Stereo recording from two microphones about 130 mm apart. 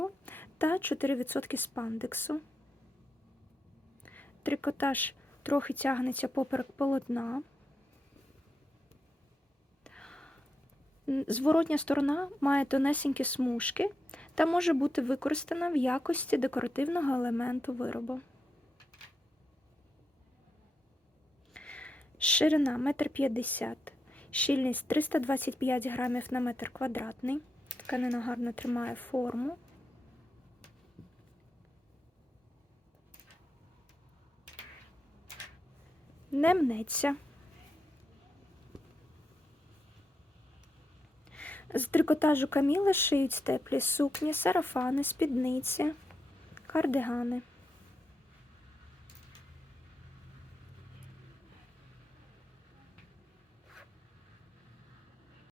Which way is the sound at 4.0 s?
10° left (ahead or behind).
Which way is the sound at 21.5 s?
10° left (ahead or behind).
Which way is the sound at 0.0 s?
15° left (ahead or behind).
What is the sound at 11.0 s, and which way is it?
Speech, 10° left (ahead or behind).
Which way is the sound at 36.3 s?
10° left (ahead or behind).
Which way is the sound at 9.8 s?
5° left (ahead or behind).